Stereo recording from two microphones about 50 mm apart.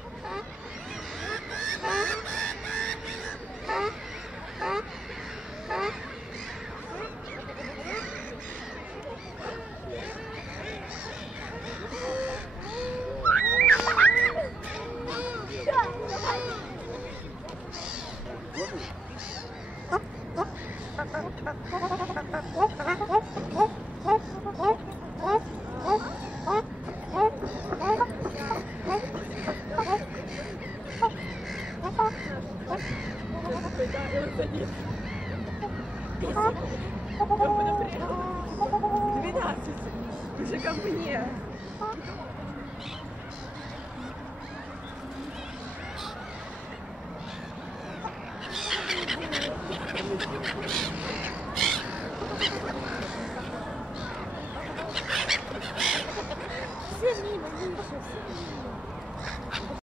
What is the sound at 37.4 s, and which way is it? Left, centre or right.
Hubbub, right.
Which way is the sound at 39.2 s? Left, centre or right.
Right.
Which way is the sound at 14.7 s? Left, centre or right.
Right.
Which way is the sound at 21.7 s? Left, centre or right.
Right.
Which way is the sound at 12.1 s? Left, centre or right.
Right.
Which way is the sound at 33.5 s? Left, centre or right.
Centre.